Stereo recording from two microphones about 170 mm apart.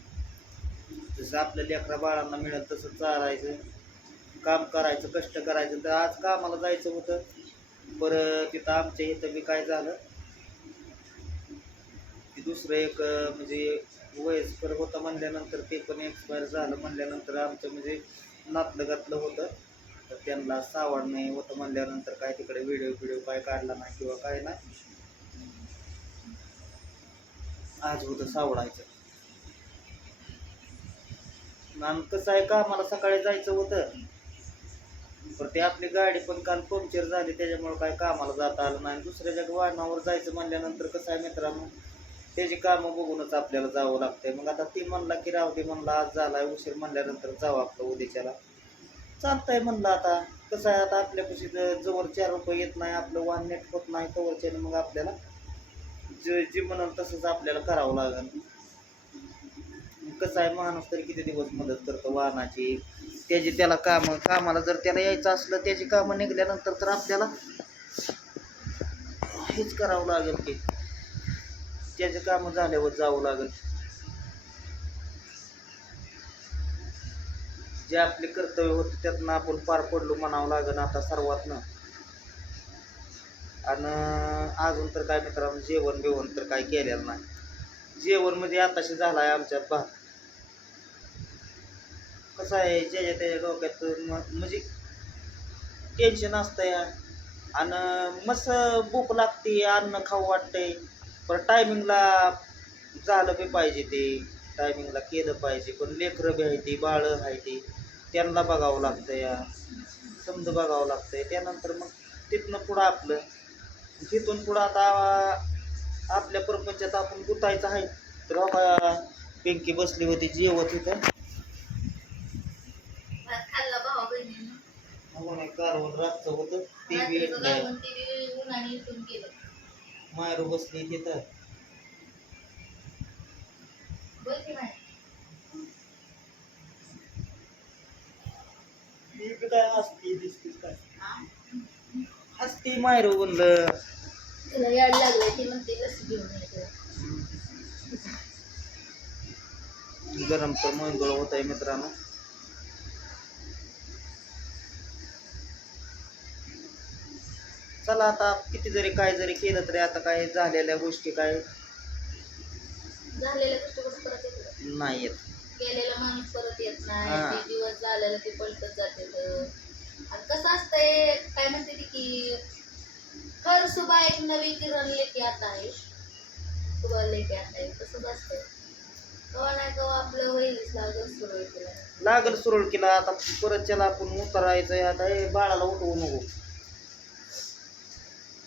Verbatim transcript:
जसं आपल्या लेकरा बाळांना मिळेल तसं चालायचं, काम करायचं, कष्ट करायचं. तर आज कामाला जायचं होतं, परत तिथं आमच्या इथं बी काय झालं की दुसरं एक म्हणजे वयस्कर होतं म्हणल्यानंतर ते पण एक्सपायर झालं म्हणल्यानंतर आमचं म्हणजे नातलगातलं होतं, तर त्यांना सावड नाही होतं म्हणल्यानंतर काय तिकडे व्हिडिओ व्हिडिओ काय काढला नाही किंवा काय नाही. आज होतं सावडायचं. आणि कसं आहे का मला सकाळी जायचं होतं, पण ते आपली गाडी पण काल पंक्चर झाली त्याच्यामुळे काय कामाला जाता आलं नाही. दुसऱ्या जग वाहनावर जायचं म्हणल्यानंतर कसं आहे मित्रांनो, त्याची कामं बघूनच आपल्याला जावं लागतंय. मग आता ती म्हणला की राहू दे, म्हणला आज झालाय उशीर म्हणल्यानंतर जाऊ आपलं उद्याच्याला, चालतंय म्हणलं. आता कसं आहे आता आपल्यापाशी जवळ चार रुपये येत नाही, आपलं वाहन नेट होत नाही तवरच्याने मग आपल्याला जे जे म्हणाल तसंच आपल्याला करावं लागेल. कसं आहे माणूस तरी किती दिवस मदत करतो वाहनाची, त्याची त्याला कामं कामाला जर त्याला यायचं असलं त्याची कामं निघल्यानंतर तर आपल्याला हेच करावं लागेल की त्याचे कामं झाल्यावर जावं लागेल. जे आपले कर्तव्य होते त्यातनं आपण पार पडलो म्हणावं लागेल आता सर्वातनं. आणि अजून तर काय मित्रांनो जेवण बिवण तर काय केलेलं नाही. जेवण म्हणजे आताशी झालं आहे आमच्यात भात. कसं आहे ज्याच्या त्याच्या डोक्यात म्हणजे टेन्शन असतं या, आणि मस्त भूक लागते, अन्न खाऊ वाटतंय, पण टायमिंगला झालं बी पाहिजे, ते टायमिंगला केलं पाहिजे. पण लेकरं बी आहे ती, बाळं आहे ती, त्यांना बघावं लागतं या, समज बघावं लागतंय. त्यानंतर मग तिथनं पुढं आपलं तिथून पुढं आता आपल्या प्रपंचात आपण गुतायचं आहे. तर बाबा पिंकी बसली होती जेवत इथं, कारवण रातचं होतं टी व्ही मायरू बसली तिथं. काय हसती दिसतीस काय हसती मायरू म्हणलं तुला याड लागलाय ती म्हणते लस घेऊन गरम तर मंगळ होत आहे मित्रांनो. चला आता किती जरी काय जरी केलं तरी आता काय झालेल्या गोष्टी काय झालेल्या गोष्टी परत येत नाही येत, गेलेला माणूस परत येत नाही. ते दिवस झालेला ते पलटत जाते. आणि कसं असतंय काय म्हणते की हर सुबह एक नवी किरण लेके आता है, सुबह लेके आता है. तसंच असतंय, कवा नाही कवा आपलं होईलच लागल सुरळ केला लागल सुरळ केला. आता परत त्याला आपण उतरायचं आता हे बाळाला उठवू नको.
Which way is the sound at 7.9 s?
10° right (ahead or behind).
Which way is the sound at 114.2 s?
Centre (ahead or behind).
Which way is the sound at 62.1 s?
15° right (ahead or behind).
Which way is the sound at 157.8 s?
5° right (ahead or behind).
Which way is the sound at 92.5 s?
Centre (ahead or behind).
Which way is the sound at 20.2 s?
15° right (ahead or behind).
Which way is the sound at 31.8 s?
15° right (ahead or behind).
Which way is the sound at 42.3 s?
15° right (ahead or behind).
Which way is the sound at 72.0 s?
5° right (ahead or behind).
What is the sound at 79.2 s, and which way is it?
Speech, centre (ahead or behind).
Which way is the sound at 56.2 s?
10° right (ahead or behind).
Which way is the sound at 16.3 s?
15° right (ahead or behind).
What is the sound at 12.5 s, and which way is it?
A man's voice, 15° right (ahead or behind).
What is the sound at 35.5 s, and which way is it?
Speech, 15° right (ahead or behind).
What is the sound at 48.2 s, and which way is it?
Speech, 15° right (ahead or behind).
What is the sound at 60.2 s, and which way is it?
Speech, 15° right (ahead or behind).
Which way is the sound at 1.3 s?
10° right (ahead or behind).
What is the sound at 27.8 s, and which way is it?
Speech, 10° right (ahead or behind).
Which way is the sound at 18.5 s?
10° right (ahead or behind).